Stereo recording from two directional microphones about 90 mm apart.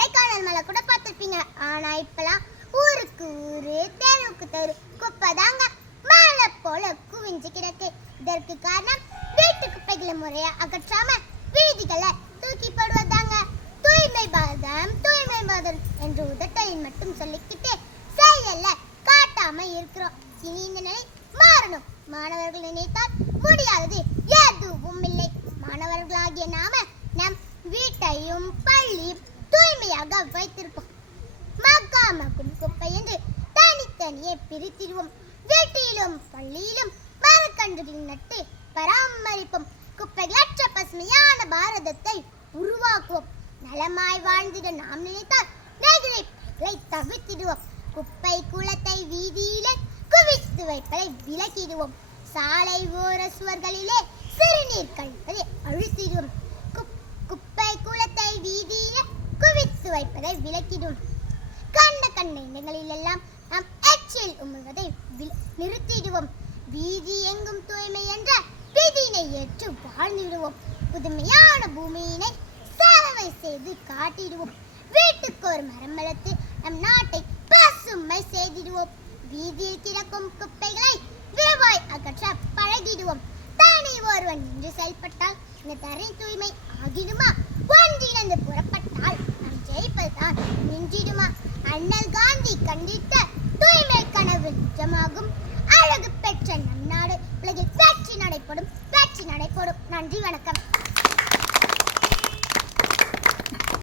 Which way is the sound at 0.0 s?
30° right (ahead or behind).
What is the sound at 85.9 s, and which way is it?
A child's voice, 35° right (ahead or behind).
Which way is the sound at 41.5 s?
40° right (ahead or behind).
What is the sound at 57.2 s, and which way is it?
Child singing, 35° right (ahead or behind).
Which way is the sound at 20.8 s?
40° right (ahead or behind).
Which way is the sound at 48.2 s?
40° right (ahead or behind).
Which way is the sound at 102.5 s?
5° left (ahead or behind).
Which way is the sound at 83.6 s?
40° right (ahead or behind).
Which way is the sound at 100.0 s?
15° right (ahead or behind).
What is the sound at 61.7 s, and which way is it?
A child's voice, 40° right (ahead or behind).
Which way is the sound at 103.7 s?
60° left (ahead or behind).